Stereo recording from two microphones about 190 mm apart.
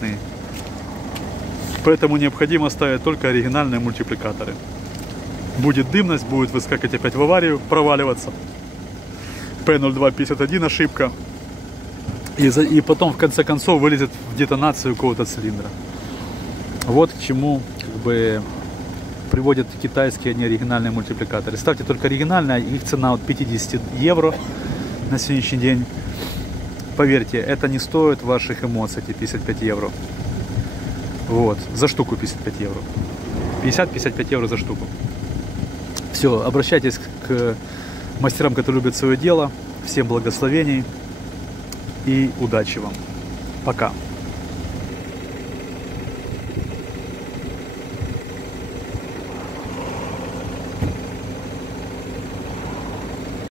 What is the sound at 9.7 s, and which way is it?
Speech, 20° left (ahead or behind).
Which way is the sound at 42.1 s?
15° left (ahead or behind).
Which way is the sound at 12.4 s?
15° left (ahead or behind).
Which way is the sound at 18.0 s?
25° left (ahead or behind).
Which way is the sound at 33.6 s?
10° left (ahead or behind).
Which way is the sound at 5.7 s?
10° left (ahead or behind).